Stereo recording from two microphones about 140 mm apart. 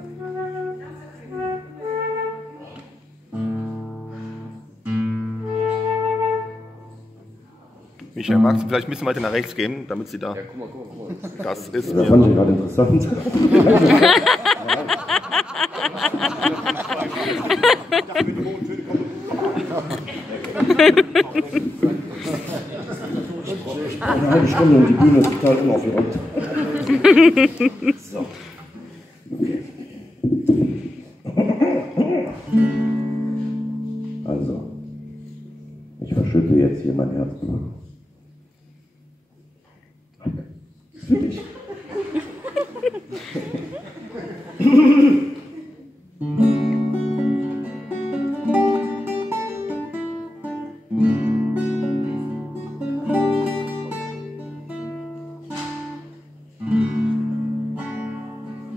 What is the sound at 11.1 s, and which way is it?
Speech, 15° right (ahead or behind).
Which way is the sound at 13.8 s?
Centre (ahead or behind).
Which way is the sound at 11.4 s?
Centre (ahead or behind).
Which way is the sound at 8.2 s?
Centre (ahead or behind).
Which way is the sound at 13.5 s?
10° right (ahead or behind).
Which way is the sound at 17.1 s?
Centre (ahead or behind).